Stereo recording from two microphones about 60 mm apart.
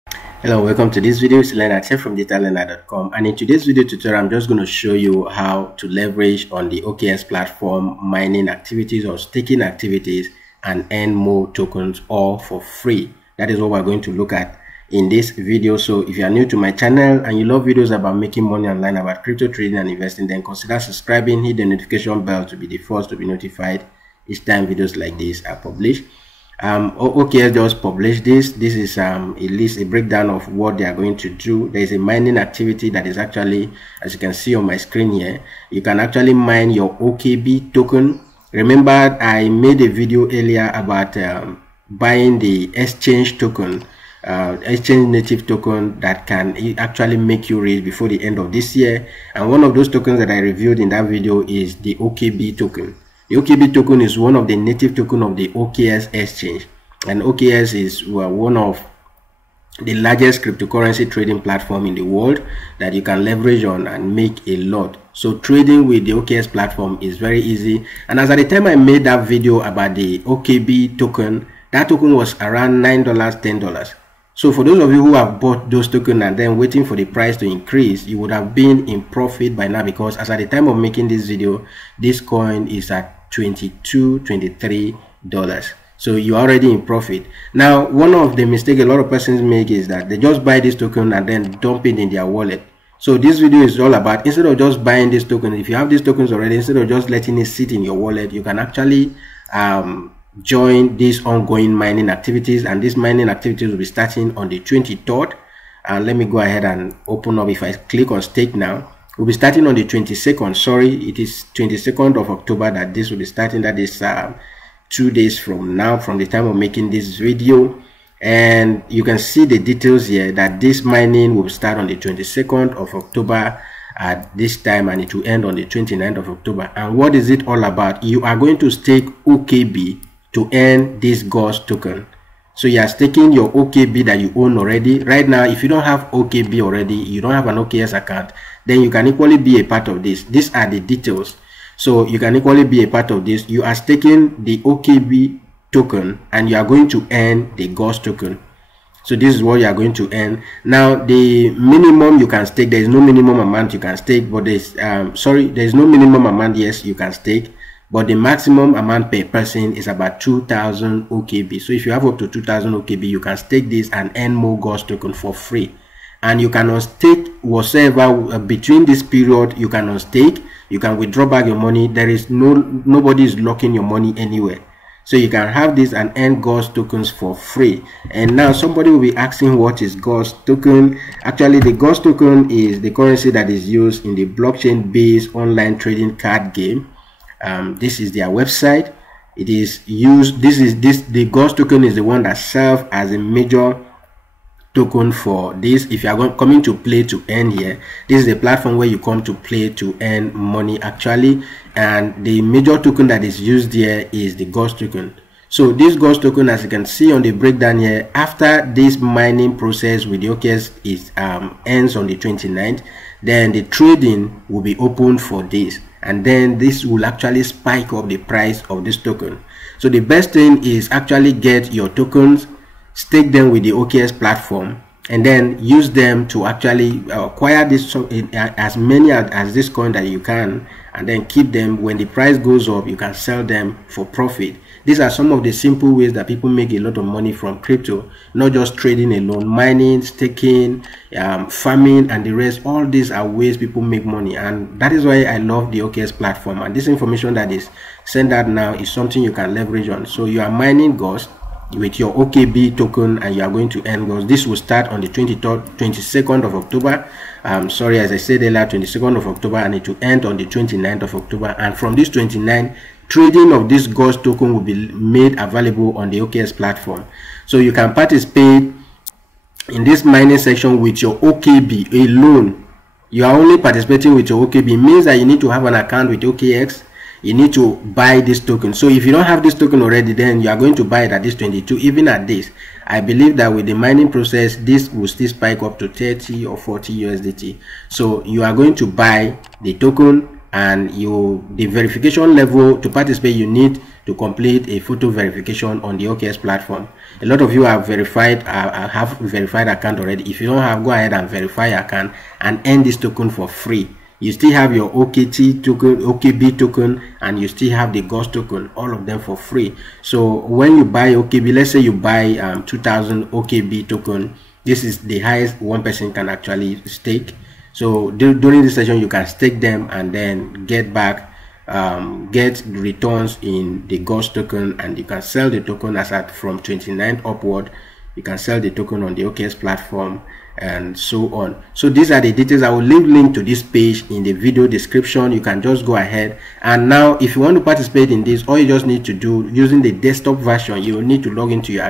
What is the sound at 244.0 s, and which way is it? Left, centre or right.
Speech, centre.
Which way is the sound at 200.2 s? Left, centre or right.
Centre.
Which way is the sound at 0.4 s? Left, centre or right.
Centre.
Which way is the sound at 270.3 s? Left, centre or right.
Centre.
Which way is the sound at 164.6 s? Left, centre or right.
Centre.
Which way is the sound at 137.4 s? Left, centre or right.
Centre.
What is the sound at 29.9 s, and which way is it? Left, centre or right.
Speech, centre.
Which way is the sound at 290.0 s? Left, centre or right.
Centre.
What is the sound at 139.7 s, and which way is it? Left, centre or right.
Speech, centre.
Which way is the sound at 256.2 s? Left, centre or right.
Centre.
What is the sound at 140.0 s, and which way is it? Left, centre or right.
Speech, centre.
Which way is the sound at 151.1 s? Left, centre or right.
Centre.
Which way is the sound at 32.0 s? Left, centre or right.
Centre.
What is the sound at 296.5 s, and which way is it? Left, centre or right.
Speech, centre.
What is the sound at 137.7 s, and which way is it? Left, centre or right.
Speech, centre.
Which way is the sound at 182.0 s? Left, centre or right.
Centre.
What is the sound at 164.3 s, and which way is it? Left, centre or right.
Speech, centre.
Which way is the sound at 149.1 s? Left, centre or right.
Centre.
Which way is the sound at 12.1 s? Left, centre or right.
Centre.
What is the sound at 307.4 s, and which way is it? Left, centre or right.
Speech, centre.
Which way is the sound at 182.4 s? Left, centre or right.
Centre.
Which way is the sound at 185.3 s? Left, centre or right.
Centre.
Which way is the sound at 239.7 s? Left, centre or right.
Centre.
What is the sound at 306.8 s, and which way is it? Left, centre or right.
Speech, centre.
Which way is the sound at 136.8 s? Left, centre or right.
Centre.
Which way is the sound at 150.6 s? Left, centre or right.
Centre.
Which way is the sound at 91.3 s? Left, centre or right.
Centre.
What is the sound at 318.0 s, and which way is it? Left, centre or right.
Speech, centre.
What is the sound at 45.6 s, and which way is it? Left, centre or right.
Speech, centre.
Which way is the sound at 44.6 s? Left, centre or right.
Centre.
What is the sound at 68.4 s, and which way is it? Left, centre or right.
Speech, centre.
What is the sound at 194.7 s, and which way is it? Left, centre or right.
Speech, centre.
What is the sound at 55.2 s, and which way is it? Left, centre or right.
Speech, centre.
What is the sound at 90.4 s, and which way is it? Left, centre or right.
Speech, centre.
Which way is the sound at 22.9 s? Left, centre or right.
Centre.